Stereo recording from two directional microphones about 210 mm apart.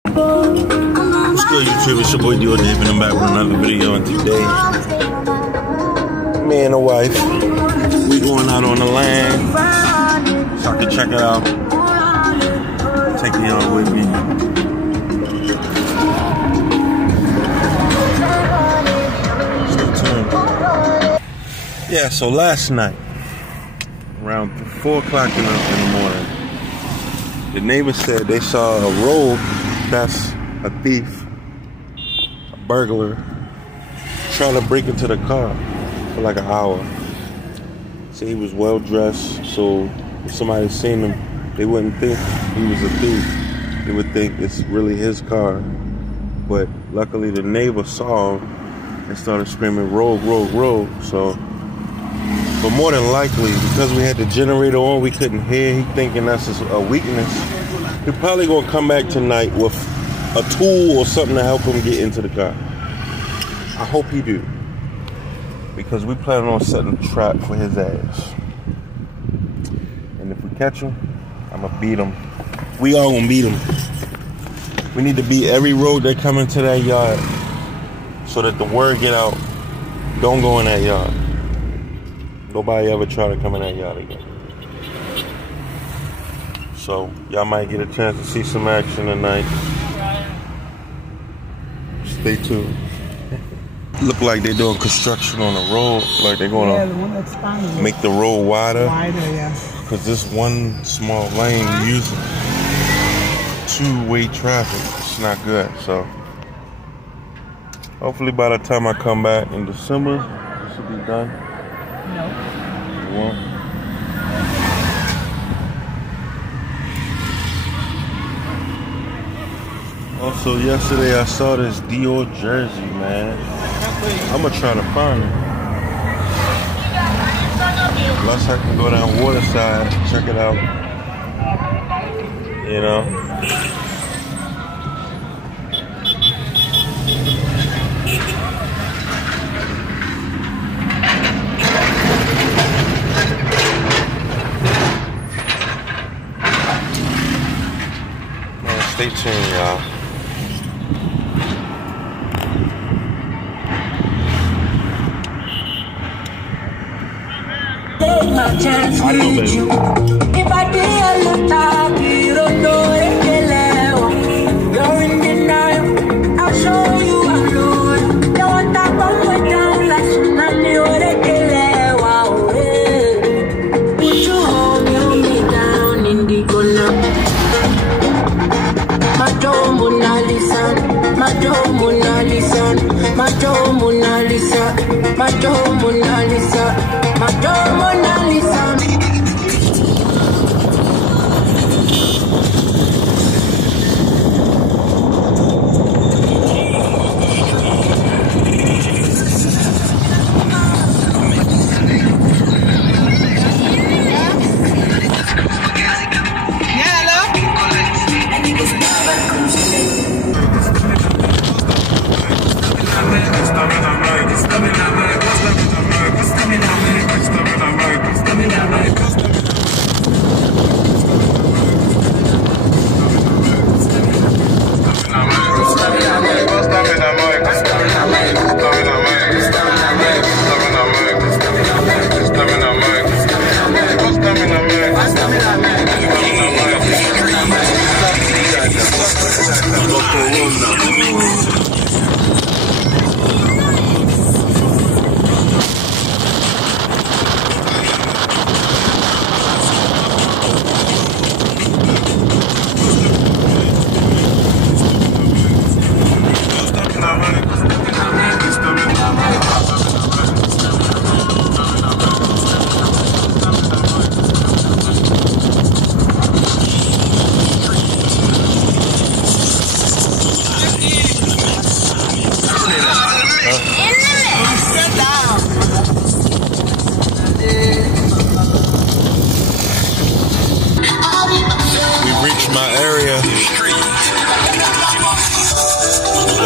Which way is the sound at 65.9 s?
5° right (ahead or behind).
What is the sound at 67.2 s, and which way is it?
Speech, centre (ahead or behind).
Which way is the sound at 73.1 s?
35° right (ahead or behind).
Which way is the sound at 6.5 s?
10° right (ahead or behind).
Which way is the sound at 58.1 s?
5° right (ahead or behind).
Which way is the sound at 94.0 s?
Centre (ahead or behind).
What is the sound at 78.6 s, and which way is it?
Speech, 20° right (ahead or behind).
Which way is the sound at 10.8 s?
15° right (ahead or behind).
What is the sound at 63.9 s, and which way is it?
Speech, centre (ahead or behind).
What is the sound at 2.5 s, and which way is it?
Speech, 20° right (ahead or behind).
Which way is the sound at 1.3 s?
75° right (ahead or behind).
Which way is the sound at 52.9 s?
5° right (ahead or behind).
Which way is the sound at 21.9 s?
25° right (ahead or behind).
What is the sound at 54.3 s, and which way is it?
Speech, 5° right (ahead or behind).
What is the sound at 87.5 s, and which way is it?
Speech, 15° right (ahead or behind).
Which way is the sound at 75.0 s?
15° right (ahead or behind).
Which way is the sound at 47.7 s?
5° right (ahead or behind).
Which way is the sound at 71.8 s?
5° right (ahead or behind).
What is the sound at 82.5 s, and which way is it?
Speech, 15° right (ahead or behind).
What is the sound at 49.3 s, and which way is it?
Speech, 10° right (ahead or behind).